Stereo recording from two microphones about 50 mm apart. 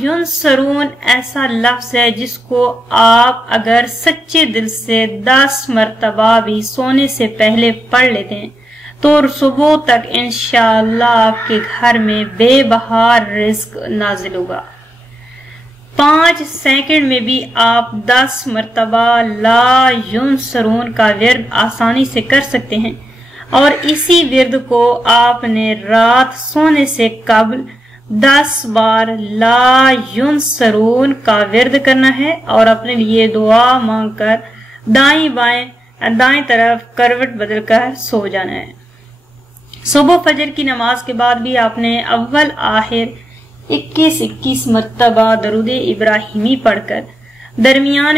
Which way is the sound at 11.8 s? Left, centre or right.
Centre.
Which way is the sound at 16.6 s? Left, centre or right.
Centre.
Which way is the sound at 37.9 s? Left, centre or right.
Centre.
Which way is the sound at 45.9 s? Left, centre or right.
Centre.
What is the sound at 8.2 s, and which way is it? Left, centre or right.
Speech, centre.